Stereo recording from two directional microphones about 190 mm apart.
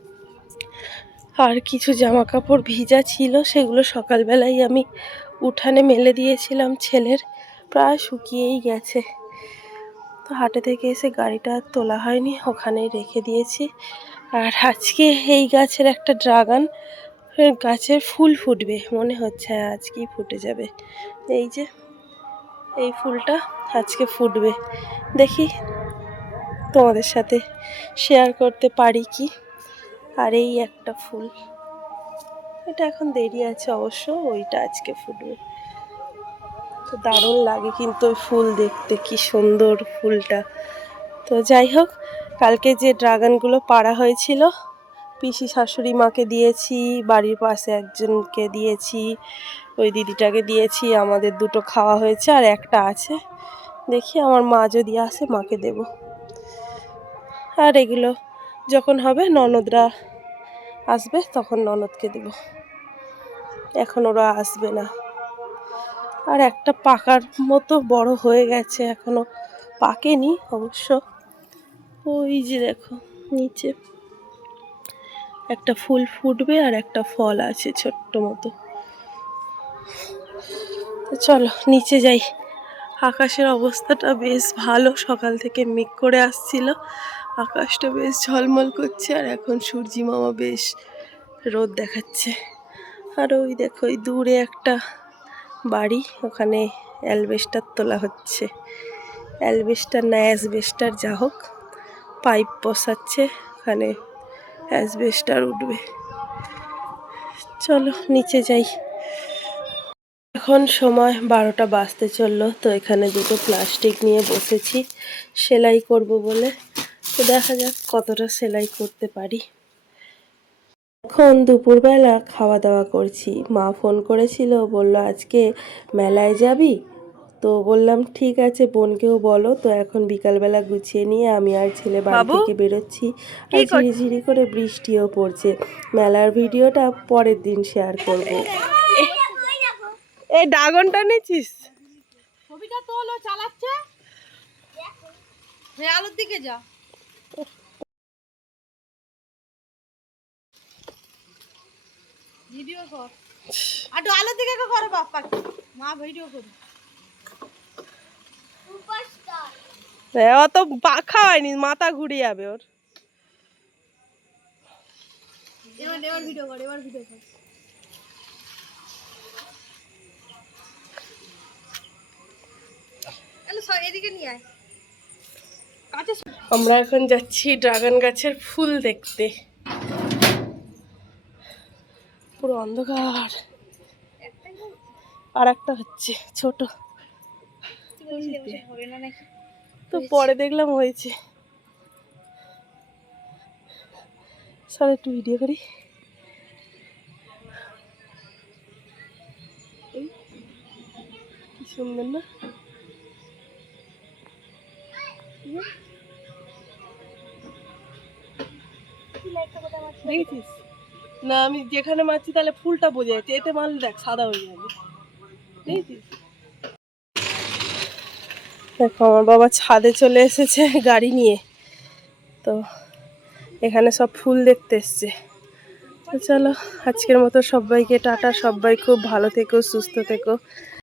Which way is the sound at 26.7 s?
15° left (ahead or behind).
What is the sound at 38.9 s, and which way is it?
A woman's voice, 20° left (ahead or behind).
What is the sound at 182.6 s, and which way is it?
Speech, 25° left (ahead or behind).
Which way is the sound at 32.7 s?
Centre (ahead or behind).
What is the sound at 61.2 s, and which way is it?
Music, 15° left (ahead or behind).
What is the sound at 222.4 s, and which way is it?
Speech, centre (ahead or behind).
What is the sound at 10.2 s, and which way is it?
A woman's voice, 5° left (ahead or behind).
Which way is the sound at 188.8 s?
40° left (ahead or behind).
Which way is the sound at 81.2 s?
15° left (ahead or behind).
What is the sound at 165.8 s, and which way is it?
Speech, 35° left (ahead or behind).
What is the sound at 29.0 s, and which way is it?
A woman's voice, 20° left (ahead or behind).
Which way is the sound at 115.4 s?
10° left (ahead or behind).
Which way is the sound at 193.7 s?
25° left (ahead or behind).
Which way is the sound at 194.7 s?
25° left (ahead or behind).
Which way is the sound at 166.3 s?
20° left (ahead or behind).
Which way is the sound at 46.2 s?
15° left (ahead or behind).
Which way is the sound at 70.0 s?
15° left (ahead or behind).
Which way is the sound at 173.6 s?
40° left (ahead or behind).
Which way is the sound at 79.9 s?
10° left (ahead or behind).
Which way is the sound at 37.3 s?
20° left (ahead or behind).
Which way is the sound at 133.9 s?
25° right (ahead or behind).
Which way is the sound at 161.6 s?
10° left (ahead or behind).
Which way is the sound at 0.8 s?
15° left (ahead or behind).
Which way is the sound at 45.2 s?
25° left (ahead or behind).